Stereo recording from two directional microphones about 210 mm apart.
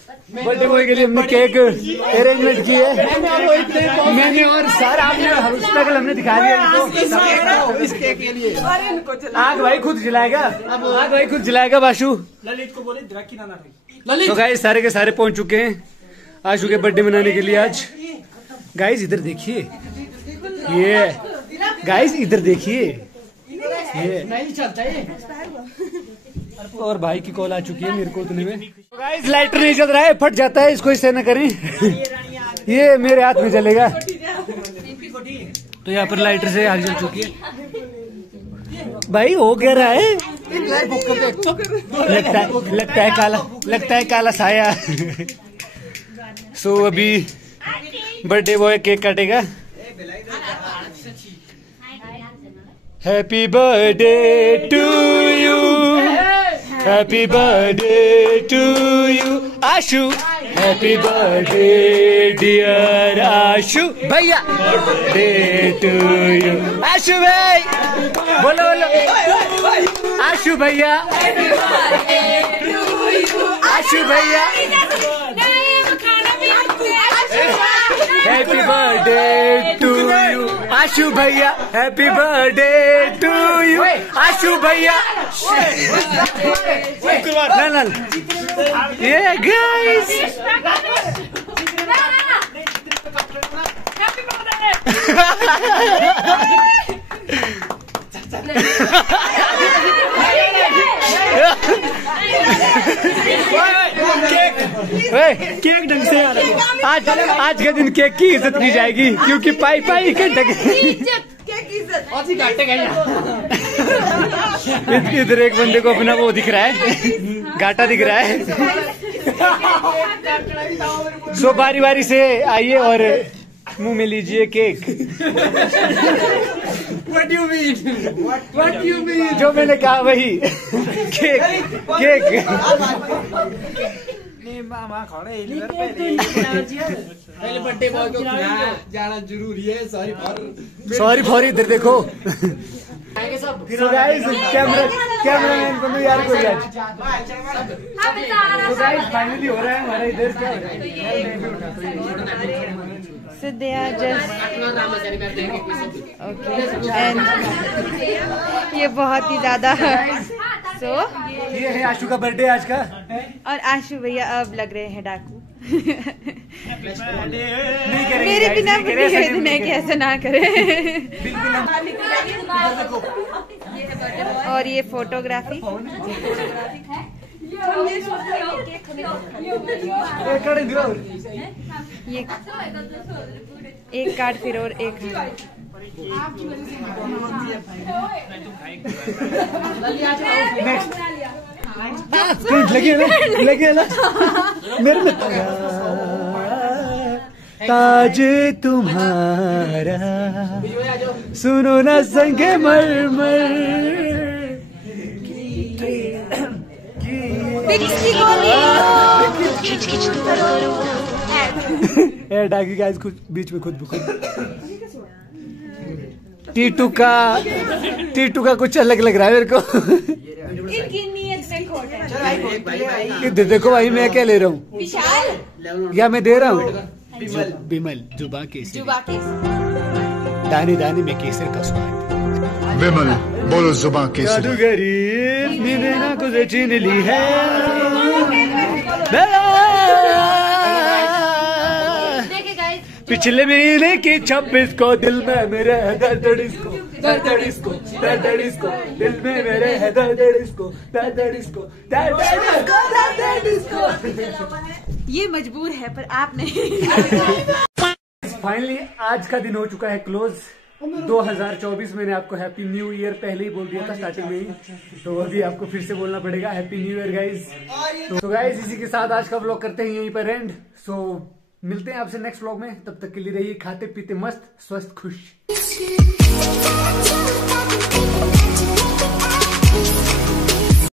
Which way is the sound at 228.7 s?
25° right (ahead or behind).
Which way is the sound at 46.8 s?
Centre (ahead or behind).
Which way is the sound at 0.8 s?
25° right (ahead or behind).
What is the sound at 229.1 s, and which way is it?
Speech, centre (ahead or behind).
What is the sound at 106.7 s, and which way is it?
A man's voice, 5° left (ahead or behind).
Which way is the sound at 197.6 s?
Centre (ahead or behind).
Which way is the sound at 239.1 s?
Centre (ahead or behind).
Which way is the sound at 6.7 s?
25° left (ahead or behind).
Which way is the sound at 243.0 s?
5° right (ahead or behind).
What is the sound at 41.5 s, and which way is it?
Speech, 45° left (ahead or behind).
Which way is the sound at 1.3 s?
10° right (ahead or behind).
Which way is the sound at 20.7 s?
Centre (ahead or behind).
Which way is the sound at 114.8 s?
5° left (ahead or behind).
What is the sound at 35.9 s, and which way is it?
A man's voice, 5° right (ahead or behind).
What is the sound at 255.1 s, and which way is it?
Speech, 25° left (ahead or behind).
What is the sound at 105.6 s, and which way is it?
Speech, 45° right (ahead or behind).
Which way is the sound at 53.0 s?
5° right (ahead or behind).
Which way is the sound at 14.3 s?
Centre (ahead or behind).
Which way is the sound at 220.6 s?
40° right (ahead or behind).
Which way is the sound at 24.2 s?
40° right (ahead or behind).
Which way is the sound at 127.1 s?
55° left (ahead or behind).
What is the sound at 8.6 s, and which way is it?
A woman's voice, 10° right (ahead or behind).